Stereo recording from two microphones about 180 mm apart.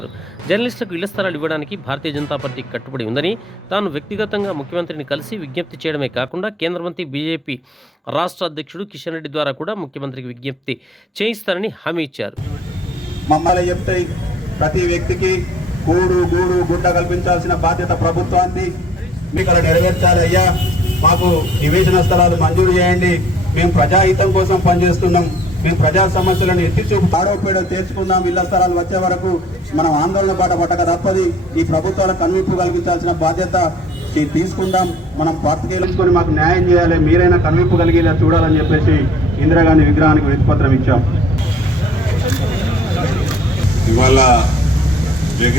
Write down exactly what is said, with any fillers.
జర్నలిస్టులకు ఇళ్ల స్థలాలు ఇవ్వడానికి భారతీయ జనతా పార్టీ కట్టుబడి ఉందని, తాను వ్యక్తిగతంగా ముఖ్యమంత్రిని కలిసి విజ్ఞప్తి చేయడమే కాకుండా కేంద్ర మంత్రి బీజేపీ రాష్ట్ర అధ్యక్షుడు కిషన్ రెడ్డి ద్వారా కూడా ముఖ్యమంత్రికి విజ్ఞప్తి చేయిస్తారని హామీ ఇచ్చారు. మమ్మల్ని చెప్తే ప్రతి వ్యక్తికి కూడు గూడు గుడ్డ కల్పించాల్సిన బాధ్యత ప్రభుత్వాన్ని మీకు నెరవేర్చాలి. అయ్యా మాకు నివేశన స్థలాలు మంజూరు చేయండి, మేము ప్రజాహితం కోసం పనిచేస్తున్నాం, మేము ప్రజా సమస్యలను ఎత్తి చూపు ఆరోపేయడం తీర్చుకుందాం, ఇళ్ల స్థలాలు వచ్చే వరకు మనం ఆందోళన బాట పట్టక తప్పది. ఈ ప్రభుత్వాలకు కనువిప్పు కలిగించాల్సిన బాధ్యత తీసుకుందాం. మనం పార్టీకి మాకు న్యాయం చేయాలి, మీరైనా కనువిప్పు కలిగేలా చూడాలని చెప్పేసి ఇందిరాగాంధీ విగ్రహానికి వినతిపత్రం ఇచ్చాం. ఇవాళ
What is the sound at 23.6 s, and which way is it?
Speech, 35° left (ahead or behind).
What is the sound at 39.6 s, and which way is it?
A man's voice, 25° left (ahead or behind).